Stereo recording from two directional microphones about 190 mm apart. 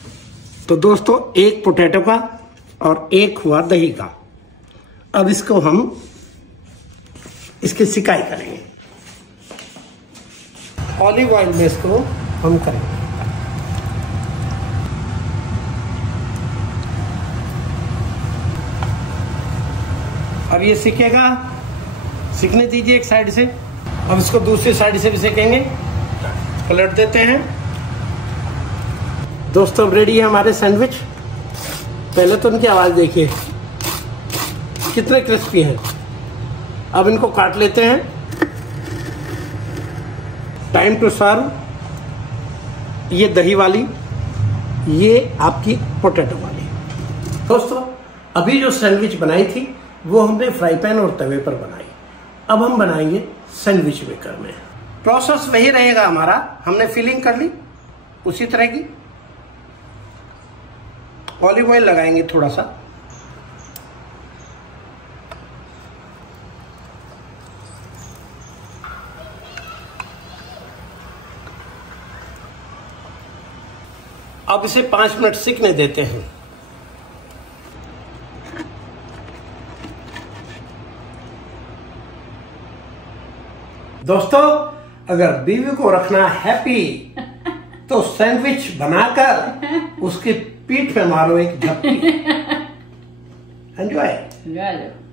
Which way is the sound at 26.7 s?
50° right (ahead or behind).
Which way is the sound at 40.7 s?
20° left (ahead or behind).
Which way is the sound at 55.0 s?
55° right (ahead or behind).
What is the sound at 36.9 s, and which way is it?
Speech, 20° left (ahead or behind).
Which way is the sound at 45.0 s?
15° left (ahead or behind).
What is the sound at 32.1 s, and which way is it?
Speech, 20° left (ahead or behind).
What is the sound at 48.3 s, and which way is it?
Speech, centre (ahead or behind).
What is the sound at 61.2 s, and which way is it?
A man's voice, 60° right (ahead or behind).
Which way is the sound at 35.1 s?
20° left (ahead or behind).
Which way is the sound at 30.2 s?
20° left (ahead or behind).